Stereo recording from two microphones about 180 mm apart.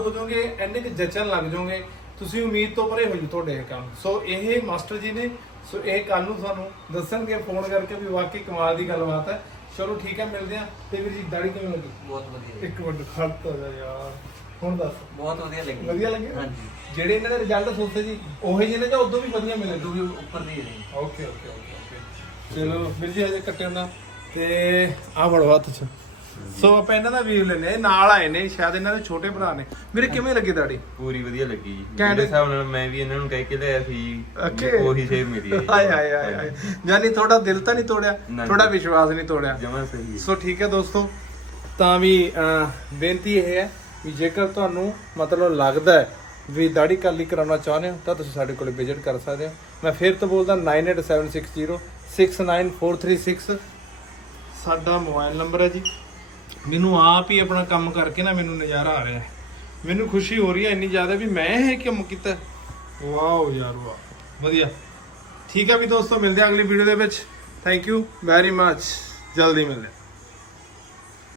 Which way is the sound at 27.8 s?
5° right (ahead or behind).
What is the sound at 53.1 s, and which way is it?
A man's voice, 25° right (ahead or behind).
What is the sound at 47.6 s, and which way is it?
A man's voice, 5° right (ahead or behind).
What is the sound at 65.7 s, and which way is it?
A man's voice, 20° right (ahead or behind).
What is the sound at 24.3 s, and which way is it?
Speech, 50° right (ahead or behind).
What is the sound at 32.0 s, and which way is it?
A man's voice, 5° right (ahead or behind).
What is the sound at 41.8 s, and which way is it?
Speech, 40° right (ahead or behind).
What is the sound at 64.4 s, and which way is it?
A man's voice, 30° right (ahead or behind).